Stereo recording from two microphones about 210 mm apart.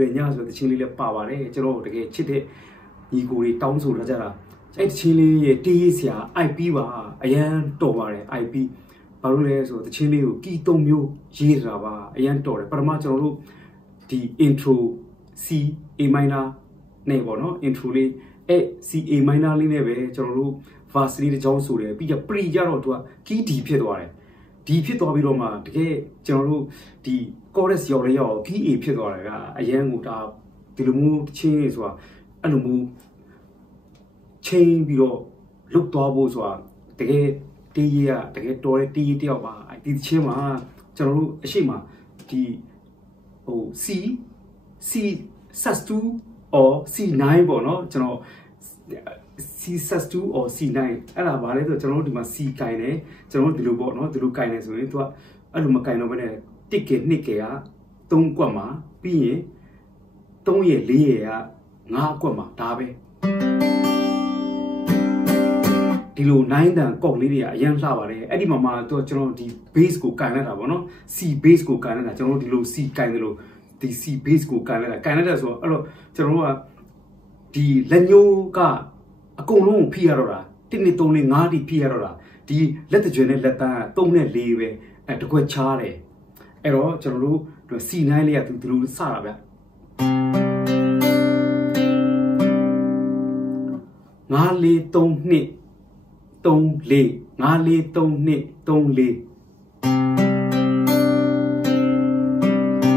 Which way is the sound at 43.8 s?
Centre (ahead or behind).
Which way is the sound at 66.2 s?
Centre (ahead or behind).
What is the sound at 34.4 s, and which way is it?
Speech, centre (ahead or behind).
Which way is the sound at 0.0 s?
5° right (ahead or behind).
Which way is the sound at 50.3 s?
Centre (ahead or behind).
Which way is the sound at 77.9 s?
Centre (ahead or behind).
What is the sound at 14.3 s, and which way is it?
Speech, 5° right (ahead or behind).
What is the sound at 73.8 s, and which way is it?
Speech, 45° right (ahead or behind).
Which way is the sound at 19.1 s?
Centre (ahead or behind).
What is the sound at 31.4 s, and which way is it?
Speech, 5° right (ahead or behind).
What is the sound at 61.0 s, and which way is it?
Speech, 5° right (ahead or behind).